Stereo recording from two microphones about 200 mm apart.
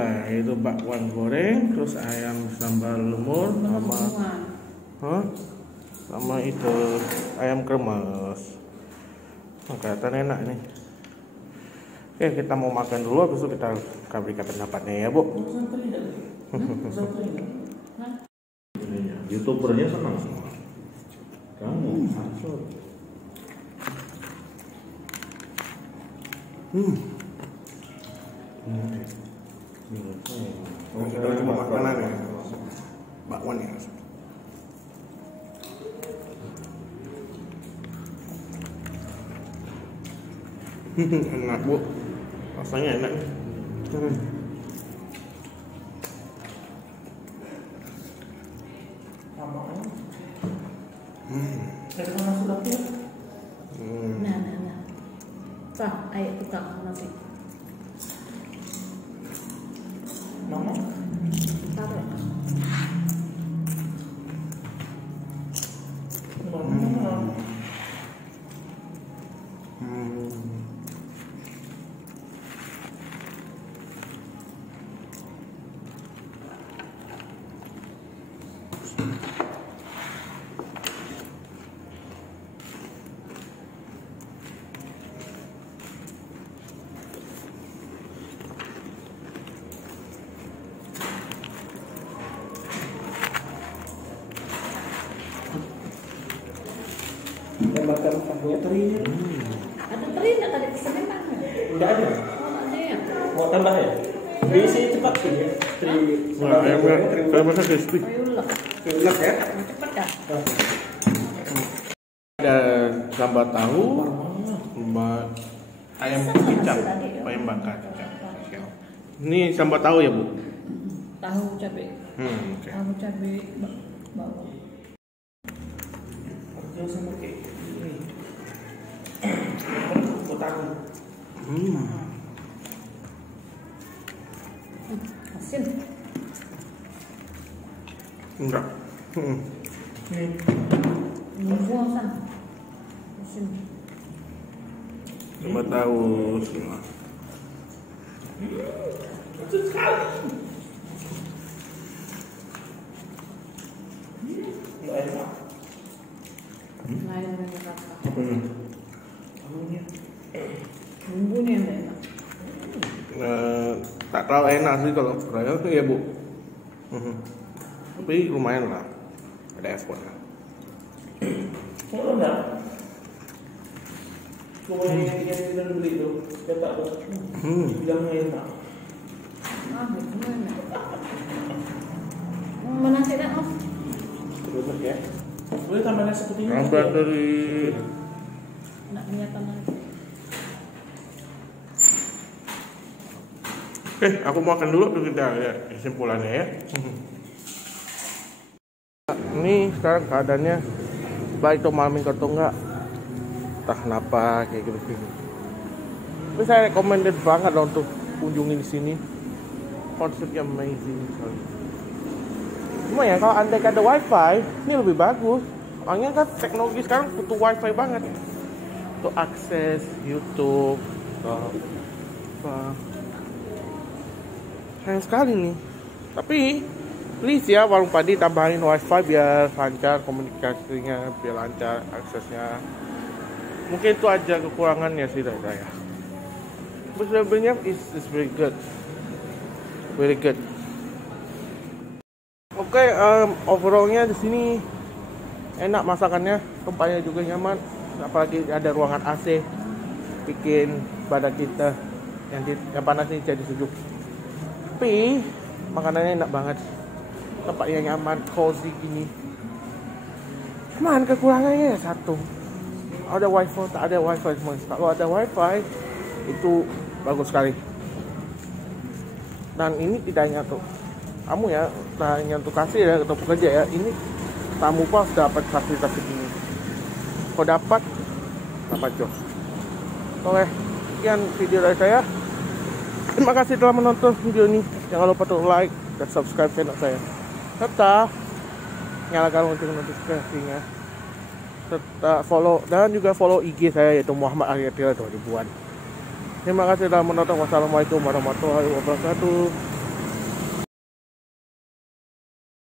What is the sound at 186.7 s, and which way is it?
Speech, 10° right (ahead or behind).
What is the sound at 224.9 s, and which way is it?
Speech, centre (ahead or behind).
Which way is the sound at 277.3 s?
Centre (ahead or behind).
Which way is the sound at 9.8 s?
Centre (ahead or behind).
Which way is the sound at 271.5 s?
15° right (ahead or behind).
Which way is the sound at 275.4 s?
Centre (ahead or behind).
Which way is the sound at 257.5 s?
10° right (ahead or behind).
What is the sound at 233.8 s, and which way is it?
A man's voice, centre (ahead or behind).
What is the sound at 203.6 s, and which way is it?
A man's voice, centre (ahead or behind).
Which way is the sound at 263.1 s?
15° right (ahead or behind).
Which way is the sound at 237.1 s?
Centre (ahead or behind).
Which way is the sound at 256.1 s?
10° right (ahead or behind).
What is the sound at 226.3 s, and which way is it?
Speech, 5° left (ahead or behind).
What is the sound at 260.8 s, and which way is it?
A man's voice, 15° right (ahead or behind).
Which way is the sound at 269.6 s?
15° right (ahead or behind).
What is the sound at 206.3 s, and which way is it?
Speech, 15° right (ahead or behind).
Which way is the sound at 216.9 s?
Centre (ahead or behind).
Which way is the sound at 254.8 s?
15° right (ahead or behind).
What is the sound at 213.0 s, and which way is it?
Speech, 10° right (ahead or behind).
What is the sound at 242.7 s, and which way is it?
A man's voice, 5° right (ahead or behind).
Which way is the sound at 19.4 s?
15° right (ahead or behind).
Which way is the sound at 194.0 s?
Centre (ahead or behind).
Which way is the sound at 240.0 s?
Centre (ahead or behind).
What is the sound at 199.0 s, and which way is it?
Speech, centre (ahead or behind).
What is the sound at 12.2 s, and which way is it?
A man's voice, centre (ahead or behind).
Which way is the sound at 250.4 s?
10° right (ahead or behind).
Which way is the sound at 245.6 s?
5° right (ahead or behind).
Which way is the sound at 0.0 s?
Centre (ahead or behind).